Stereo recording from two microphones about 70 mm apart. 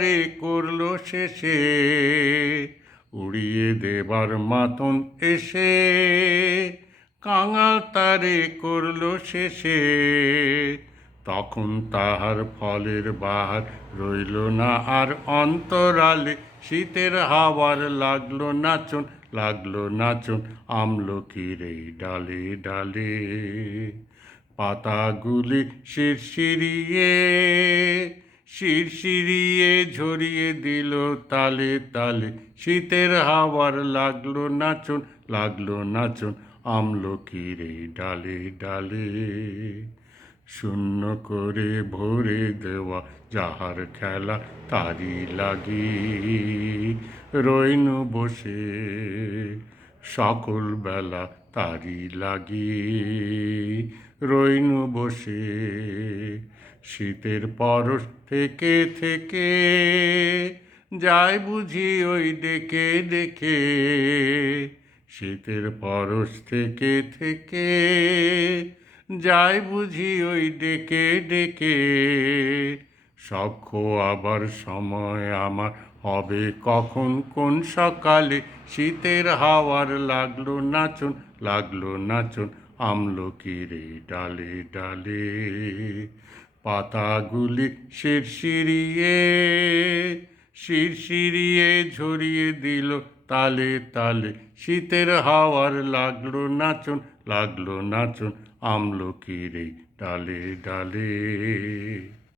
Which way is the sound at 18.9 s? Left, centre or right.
Right.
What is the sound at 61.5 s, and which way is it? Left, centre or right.
Mantra, right.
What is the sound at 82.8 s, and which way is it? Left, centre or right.
Mantra, right.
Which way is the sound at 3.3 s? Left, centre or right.
Right.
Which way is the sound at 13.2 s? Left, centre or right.
Right.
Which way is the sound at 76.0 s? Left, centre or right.
Right.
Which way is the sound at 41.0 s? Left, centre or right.
Right.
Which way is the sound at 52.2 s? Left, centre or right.
Right.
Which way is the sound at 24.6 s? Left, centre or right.
Right.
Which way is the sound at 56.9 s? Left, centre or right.
Right.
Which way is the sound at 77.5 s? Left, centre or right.
Right.